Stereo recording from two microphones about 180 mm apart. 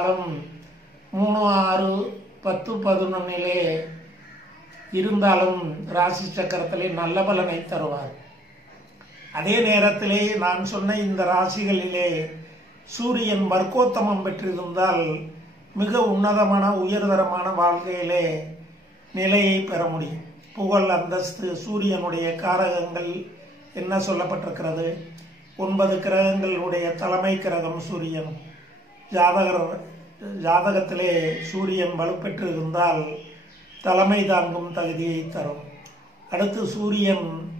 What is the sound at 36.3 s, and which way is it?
A man's voice, 15° right (ahead or behind).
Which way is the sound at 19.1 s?
15° right (ahead or behind).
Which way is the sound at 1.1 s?
15° right (ahead or behind).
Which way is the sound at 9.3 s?
15° right (ahead or behind).